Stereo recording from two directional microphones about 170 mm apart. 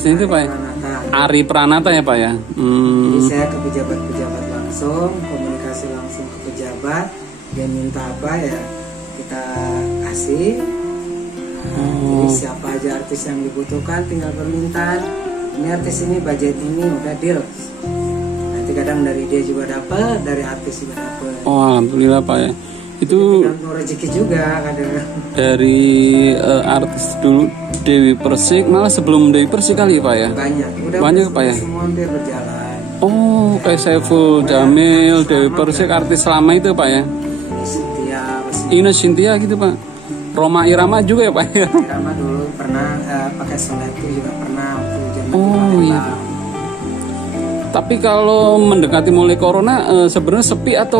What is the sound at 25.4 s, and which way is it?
Speech, 30° right (ahead or behind).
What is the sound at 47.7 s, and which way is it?
Speech, 30° right (ahead or behind).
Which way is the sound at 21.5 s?
35° right (ahead or behind).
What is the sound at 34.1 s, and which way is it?
Speech, 35° right (ahead or behind).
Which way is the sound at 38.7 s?
35° right (ahead or behind).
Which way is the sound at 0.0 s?
30° right (ahead or behind).